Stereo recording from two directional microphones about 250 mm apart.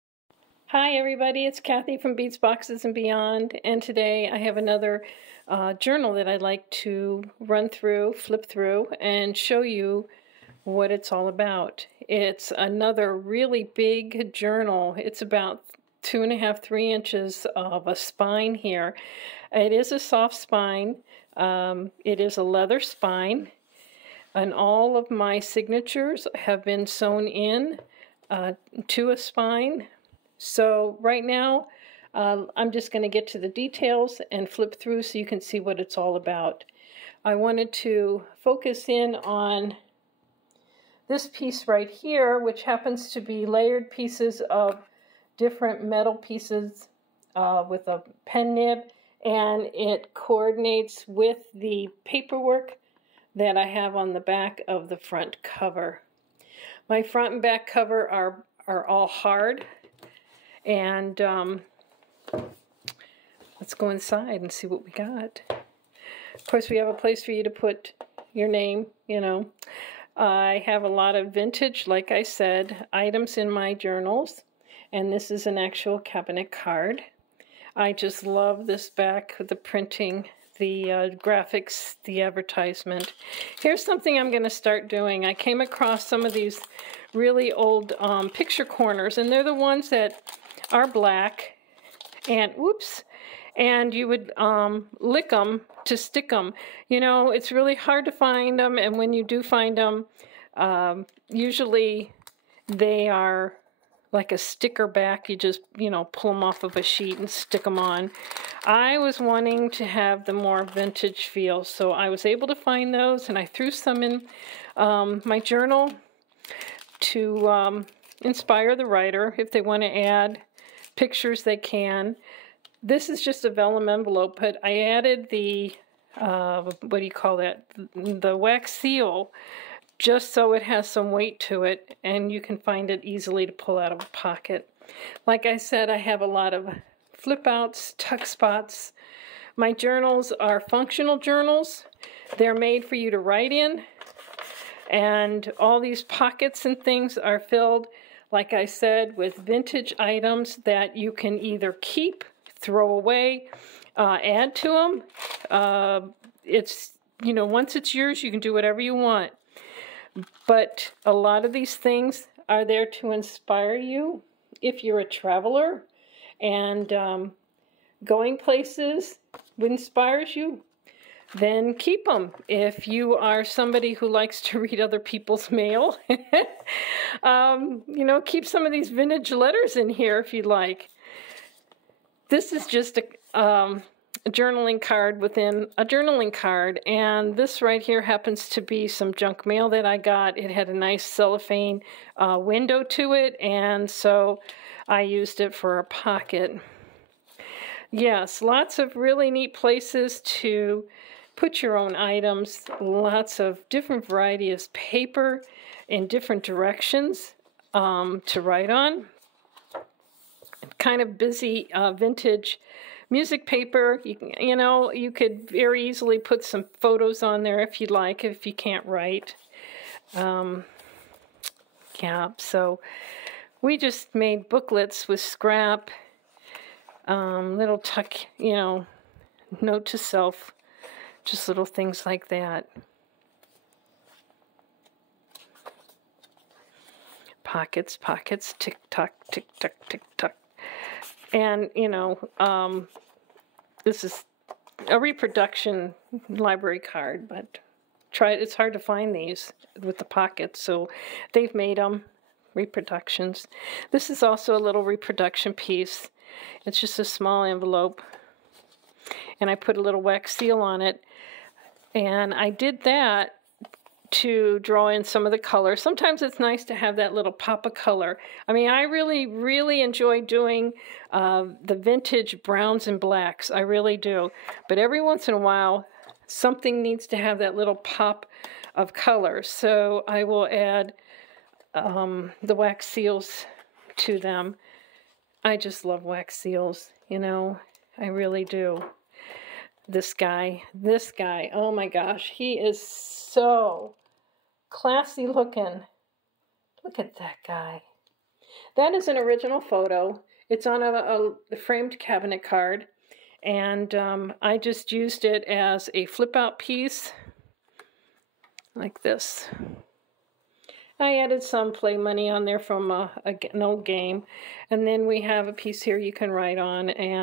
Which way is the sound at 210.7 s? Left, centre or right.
Right.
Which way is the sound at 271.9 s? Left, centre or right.
Right.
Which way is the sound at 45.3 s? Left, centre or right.
Centre.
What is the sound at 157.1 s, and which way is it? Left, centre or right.
A woman's voice, right.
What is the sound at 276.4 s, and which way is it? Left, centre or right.
Speech, right.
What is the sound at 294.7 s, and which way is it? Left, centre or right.
Speech, centre.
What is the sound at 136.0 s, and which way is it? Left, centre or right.
Speech, right.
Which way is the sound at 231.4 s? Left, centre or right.
Right.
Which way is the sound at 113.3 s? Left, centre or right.
Right.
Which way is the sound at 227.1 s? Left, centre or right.
Right.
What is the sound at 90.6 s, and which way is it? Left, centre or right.
Speech, right.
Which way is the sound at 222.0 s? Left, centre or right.
Right.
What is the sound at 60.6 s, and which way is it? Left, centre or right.
Speech, right.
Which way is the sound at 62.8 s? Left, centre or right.
Right.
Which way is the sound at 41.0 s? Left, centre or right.
Centre.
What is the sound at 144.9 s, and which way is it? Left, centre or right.
A woman's voice, right.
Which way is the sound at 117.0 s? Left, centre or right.
Right.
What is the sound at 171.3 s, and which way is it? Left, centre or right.
Speech, right.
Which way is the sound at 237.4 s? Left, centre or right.
Right.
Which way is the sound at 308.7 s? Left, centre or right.
Right.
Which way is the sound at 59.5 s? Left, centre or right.
Centre.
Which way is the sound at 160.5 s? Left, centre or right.
Right.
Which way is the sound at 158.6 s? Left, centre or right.
Right.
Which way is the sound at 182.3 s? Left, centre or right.
Right.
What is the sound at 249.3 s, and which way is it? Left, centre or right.
Speech, right.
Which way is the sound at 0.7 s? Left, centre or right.
Right.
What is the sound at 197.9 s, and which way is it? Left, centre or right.
Speech, right.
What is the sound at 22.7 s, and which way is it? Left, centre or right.
Speech, right.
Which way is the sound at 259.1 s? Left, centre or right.
Right.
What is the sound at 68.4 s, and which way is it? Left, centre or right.
Speech, right.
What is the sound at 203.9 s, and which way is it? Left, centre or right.
Speech, right.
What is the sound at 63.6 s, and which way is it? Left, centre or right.
Speech, right.